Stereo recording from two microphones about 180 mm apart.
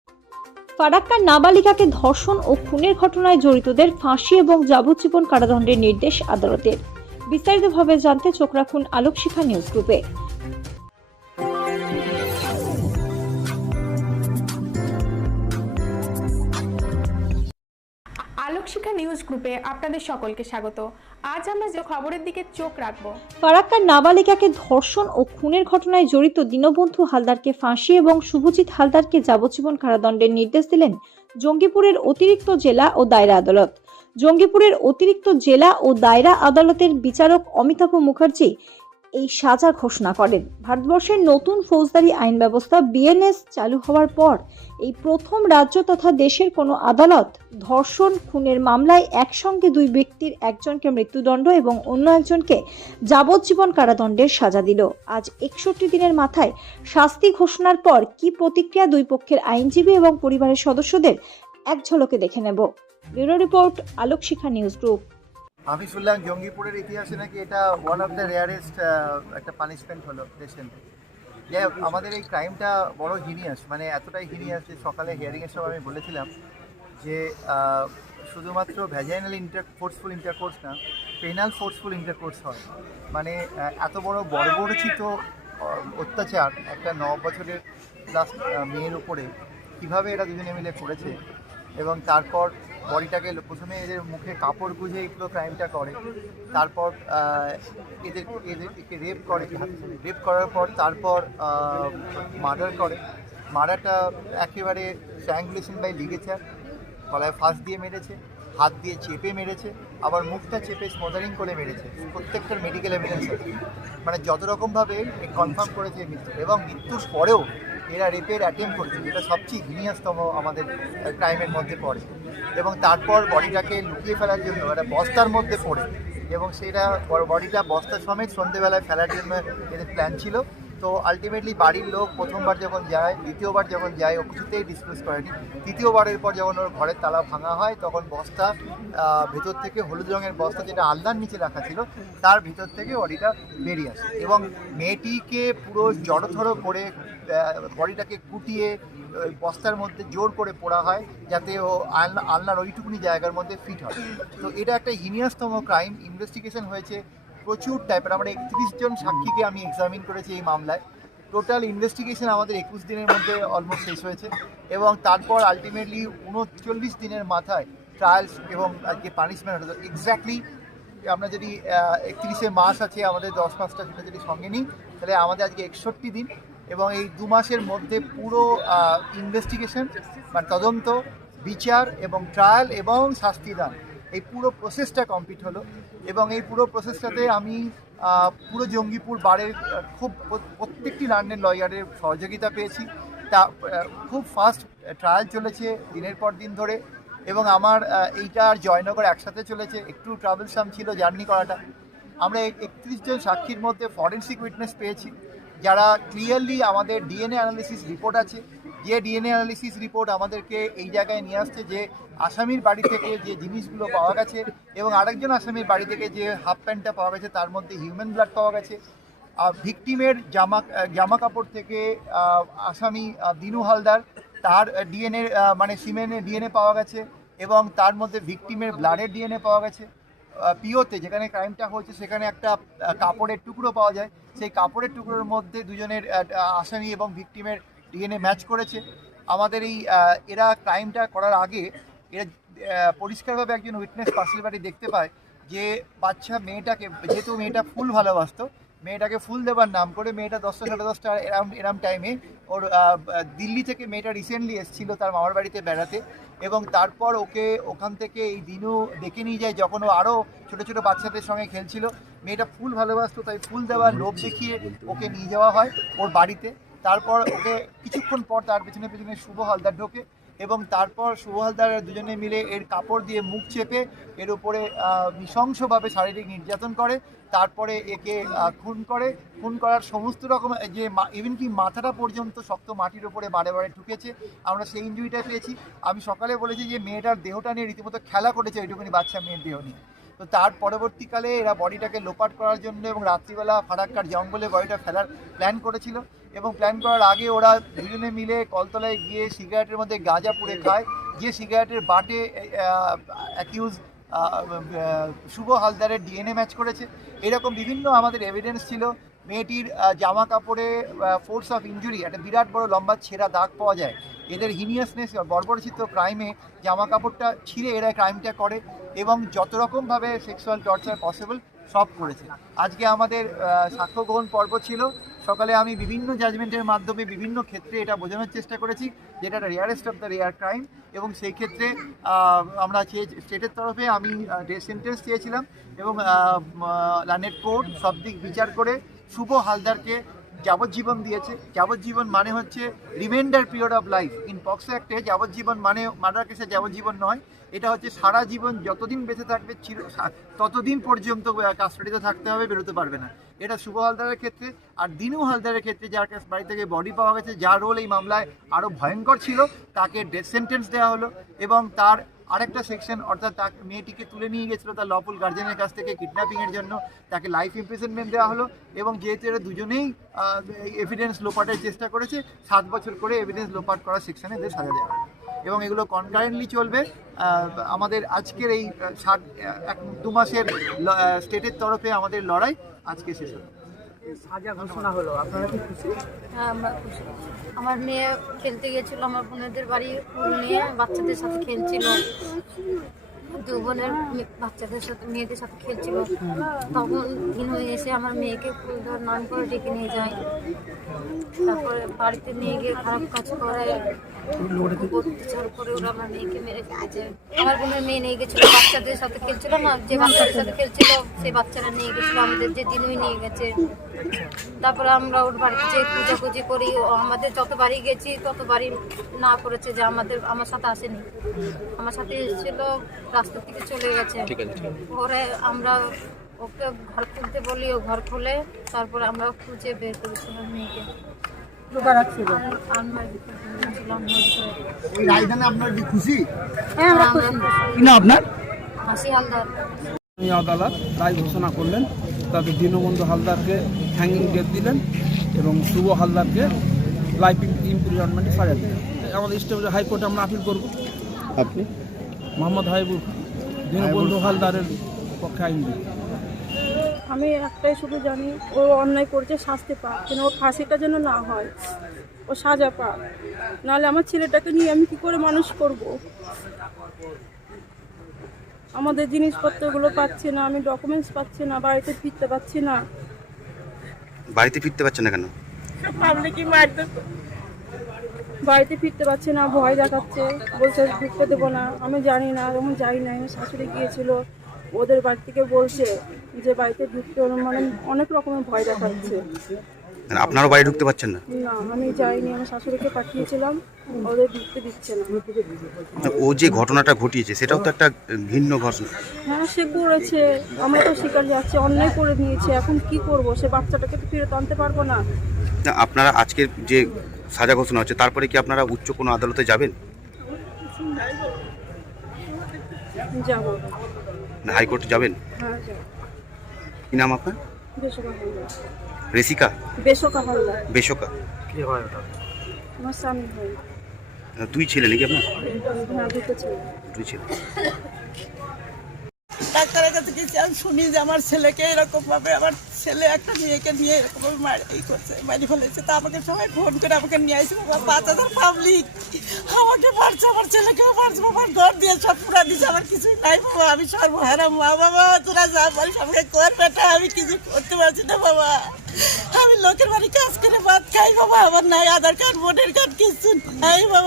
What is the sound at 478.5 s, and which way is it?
A woman's voice, 35° right (ahead or behind).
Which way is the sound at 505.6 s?
Centre (ahead or behind).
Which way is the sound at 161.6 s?
30° right (ahead or behind).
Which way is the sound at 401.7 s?
30° right (ahead or behind).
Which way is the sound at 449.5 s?
5° right (ahead or behind).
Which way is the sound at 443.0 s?
10° right (ahead or behind).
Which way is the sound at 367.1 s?
30° right (ahead or behind).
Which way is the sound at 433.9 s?
30° right (ahead or behind).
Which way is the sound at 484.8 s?
30° right (ahead or behind).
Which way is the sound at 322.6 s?
35° right (ahead or behind).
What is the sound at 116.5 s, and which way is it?
A man's voice, 30° right (ahead or behind).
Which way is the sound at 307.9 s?
30° right (ahead or behind).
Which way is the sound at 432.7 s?
35° right (ahead or behind).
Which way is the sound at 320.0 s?
25° right (ahead or behind).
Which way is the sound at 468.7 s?
35° right (ahead or behind).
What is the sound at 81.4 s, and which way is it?
Speech, 25° right (ahead or behind).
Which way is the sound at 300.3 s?
30° right (ahead or behind).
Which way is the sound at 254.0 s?
30° right (ahead or behind).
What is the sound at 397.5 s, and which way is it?
Speech, 35° right (ahead or behind).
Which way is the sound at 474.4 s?
5° right (ahead or behind).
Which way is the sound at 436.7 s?
10° right (ahead or behind).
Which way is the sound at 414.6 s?
35° right (ahead or behind).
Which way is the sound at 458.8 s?
30° right (ahead or behind).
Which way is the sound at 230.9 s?
30° right (ahead or behind).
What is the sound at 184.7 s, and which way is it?
Speech, 30° right (ahead or behind).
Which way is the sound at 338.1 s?
25° right (ahead or behind).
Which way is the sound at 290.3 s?
30° right (ahead or behind).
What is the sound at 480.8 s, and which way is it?
A woman's voice, 35° right (ahead or behind).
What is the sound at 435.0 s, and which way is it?
A man's voice, 45° left (ahead or behind).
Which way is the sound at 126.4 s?
30° right (ahead or behind).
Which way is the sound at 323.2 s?
30° right (ahead or behind).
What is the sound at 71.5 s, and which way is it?
Speech, 25° right (ahead or behind).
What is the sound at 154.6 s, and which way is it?
Speech, 35° right (ahead or behind).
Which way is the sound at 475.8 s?
90° right.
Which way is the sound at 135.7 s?
30° right (ahead or behind).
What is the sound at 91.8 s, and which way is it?
Speech, 30° right (ahead or behind).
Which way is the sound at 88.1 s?
30° right (ahead or behind).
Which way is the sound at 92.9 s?
30° right (ahead or behind).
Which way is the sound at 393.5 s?
30° right (ahead or behind).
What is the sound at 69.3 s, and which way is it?
Speech, 20° right (ahead or behind).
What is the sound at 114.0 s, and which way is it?
Speech, 30° right (ahead or behind).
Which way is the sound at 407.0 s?
40° right (ahead or behind).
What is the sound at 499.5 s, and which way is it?
Speech, 35° right (ahead or behind).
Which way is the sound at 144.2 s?
30° right (ahead or behind).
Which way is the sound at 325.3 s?
30° right (ahead or behind).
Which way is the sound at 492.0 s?
30° right (ahead or behind).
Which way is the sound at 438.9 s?
35° right (ahead or behind).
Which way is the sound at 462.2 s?
30° right (ahead or behind).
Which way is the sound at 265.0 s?
30° right (ahead or behind).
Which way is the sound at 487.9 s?
35° right (ahead or behind).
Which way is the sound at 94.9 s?
25° right (ahead or behind).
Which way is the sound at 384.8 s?
15° left (ahead or behind).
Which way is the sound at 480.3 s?
10° right (ahead or behind).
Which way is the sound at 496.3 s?
5° right (ahead or behind).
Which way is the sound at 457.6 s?
35° right (ahead or behind).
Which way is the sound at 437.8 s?
40° left (ahead or behind).